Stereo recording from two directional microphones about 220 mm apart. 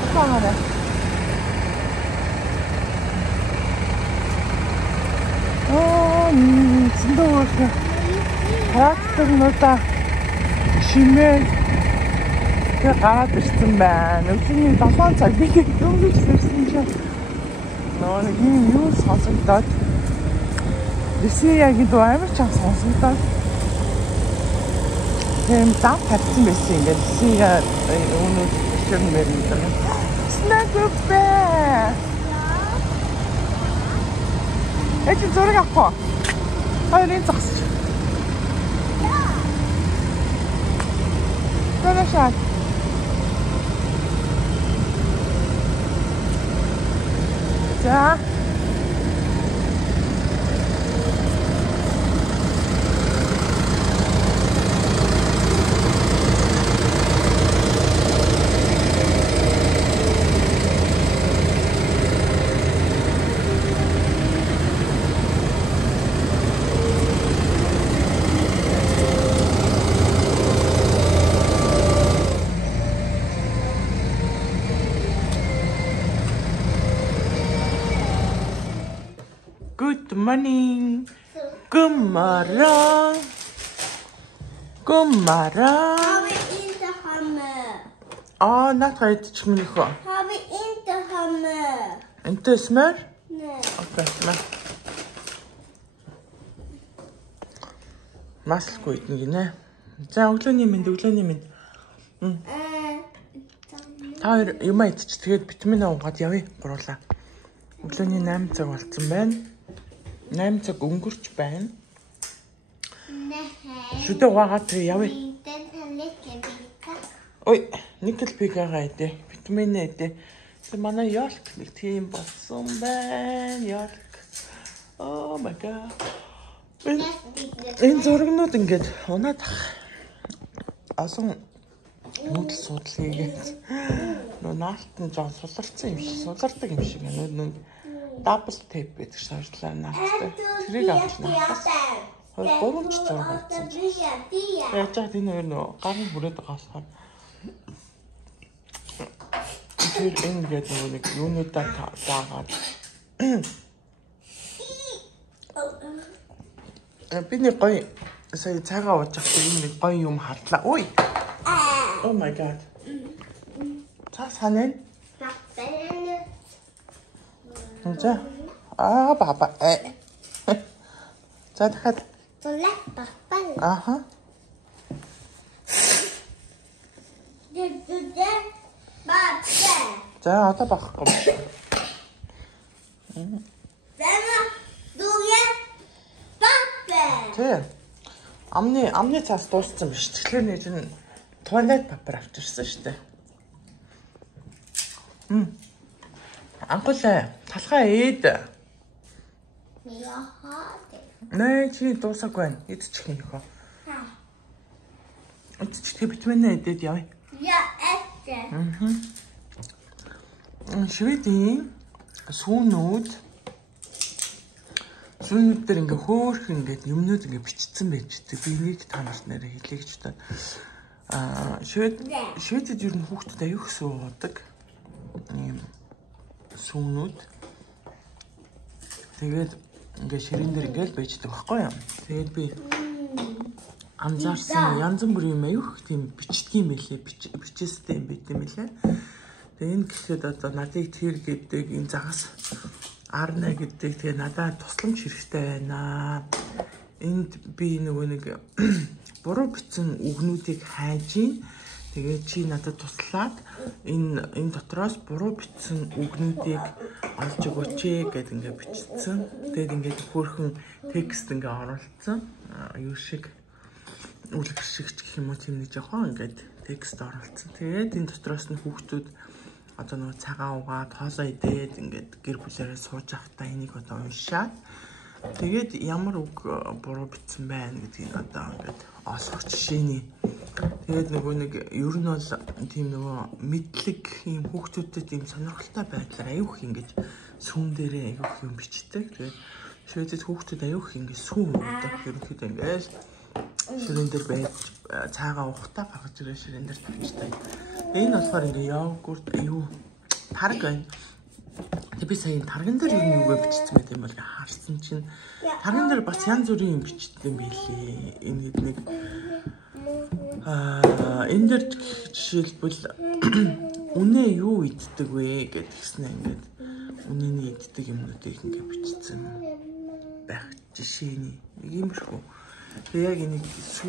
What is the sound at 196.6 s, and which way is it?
Speech, centre (ahead or behind).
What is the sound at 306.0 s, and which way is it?
Speech, 25° right (ahead or behind).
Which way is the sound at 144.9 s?
10° right (ahead or behind).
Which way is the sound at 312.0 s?
25° right (ahead or behind).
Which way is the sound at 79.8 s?
5° left (ahead or behind).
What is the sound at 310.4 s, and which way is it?
Speech, 25° right (ahead or behind).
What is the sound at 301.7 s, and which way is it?
Speech, 20° right (ahead or behind).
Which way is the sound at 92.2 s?
15° right (ahead or behind).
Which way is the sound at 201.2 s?
10° right (ahead or behind).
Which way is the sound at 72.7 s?
50° left (ahead or behind).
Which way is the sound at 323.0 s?
10° right (ahead or behind).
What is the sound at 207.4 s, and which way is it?
Child singing, 45° right (ahead or behind).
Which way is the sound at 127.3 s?
10° right (ahead or behind).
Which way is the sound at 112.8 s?
5° right (ahead or behind).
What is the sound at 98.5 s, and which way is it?
A man's voice, 25° right (ahead or behind).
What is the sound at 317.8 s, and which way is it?
Speech, 20° right (ahead or behind).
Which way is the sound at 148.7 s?
Centre (ahead or behind).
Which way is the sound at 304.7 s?
20° right (ahead or behind).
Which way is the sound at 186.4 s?
25° right (ahead or behind).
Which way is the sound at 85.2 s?
10° right (ahead or behind).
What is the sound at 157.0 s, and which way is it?
A child's voice, 20° right (ahead or behind).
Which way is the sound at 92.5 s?
20° right (ahead or behind).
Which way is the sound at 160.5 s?
10° right (ahead or behind).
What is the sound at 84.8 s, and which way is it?
Speech, 15° right (ahead or behind).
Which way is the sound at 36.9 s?
Centre (ahead or behind).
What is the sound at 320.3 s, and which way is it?
Speech, 10° right (ahead or behind).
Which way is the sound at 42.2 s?
Centre (ahead or behind).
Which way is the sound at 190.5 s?
10° right (ahead or behind).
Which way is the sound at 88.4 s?
15° right (ahead or behind).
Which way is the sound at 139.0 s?
15° right (ahead or behind).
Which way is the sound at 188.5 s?
25° right (ahead or behind).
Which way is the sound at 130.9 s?
20° right (ahead or behind).